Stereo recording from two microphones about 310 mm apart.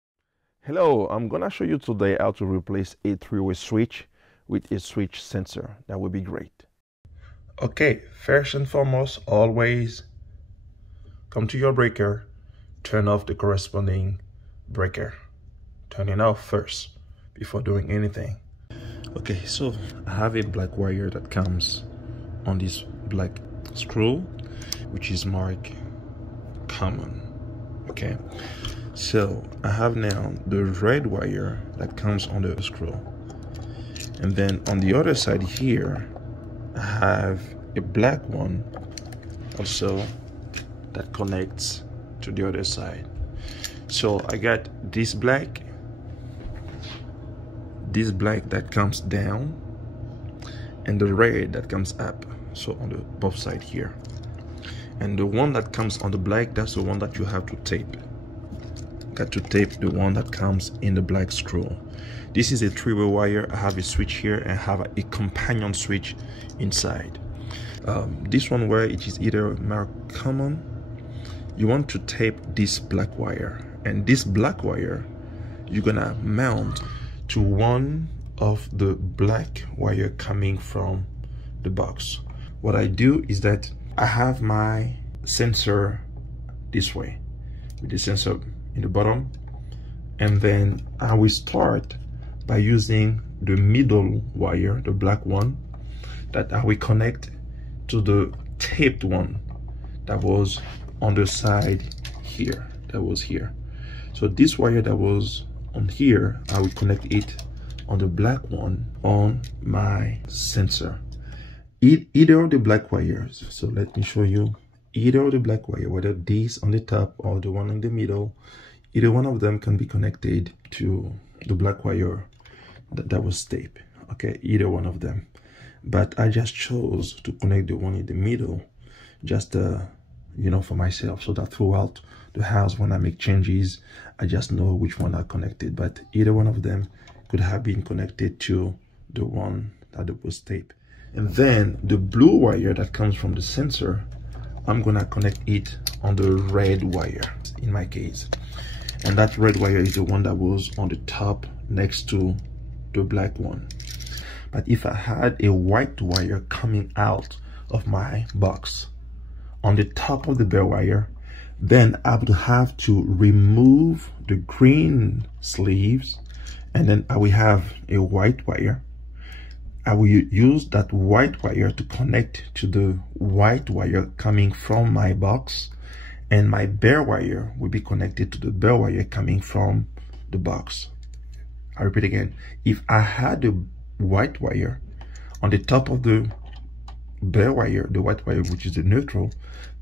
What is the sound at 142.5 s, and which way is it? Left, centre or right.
Speech, centre.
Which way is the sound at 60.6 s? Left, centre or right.
Centre.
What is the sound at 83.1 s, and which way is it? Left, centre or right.
A man's voice, centre.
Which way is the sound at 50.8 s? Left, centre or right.
Centre.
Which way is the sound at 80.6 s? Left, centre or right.
Right.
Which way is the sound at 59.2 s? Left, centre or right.
Centre.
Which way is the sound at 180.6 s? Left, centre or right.
Centre.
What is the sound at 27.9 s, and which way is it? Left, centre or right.
Speech, centre.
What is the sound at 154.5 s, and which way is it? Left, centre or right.
Speech, centre.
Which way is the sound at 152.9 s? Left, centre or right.
Centre.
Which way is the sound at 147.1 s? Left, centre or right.
Centre.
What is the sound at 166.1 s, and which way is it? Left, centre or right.
Speech, centre.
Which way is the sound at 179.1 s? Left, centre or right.
Right.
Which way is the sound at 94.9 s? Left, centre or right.
Centre.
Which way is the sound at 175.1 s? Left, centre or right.
Centre.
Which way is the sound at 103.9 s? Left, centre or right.
Centre.